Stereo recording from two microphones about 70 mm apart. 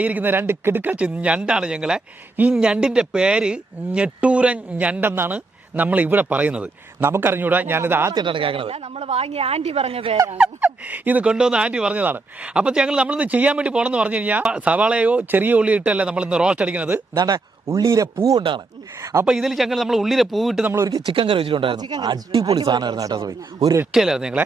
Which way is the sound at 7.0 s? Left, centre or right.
Right.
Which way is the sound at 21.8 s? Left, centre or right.
Right.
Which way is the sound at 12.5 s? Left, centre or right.
Centre.